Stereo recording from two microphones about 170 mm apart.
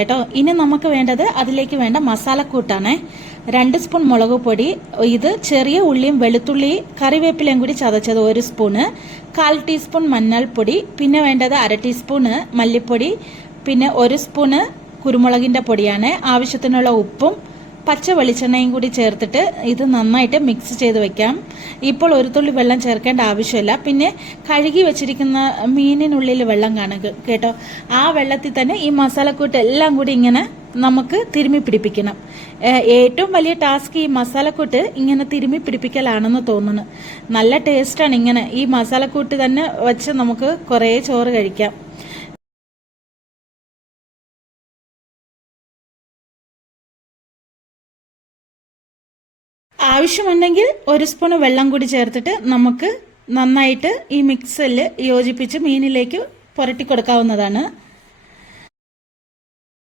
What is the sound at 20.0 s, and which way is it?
A woman's voice, 40° right (ahead or behind).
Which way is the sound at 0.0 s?
35° right (ahead or behind).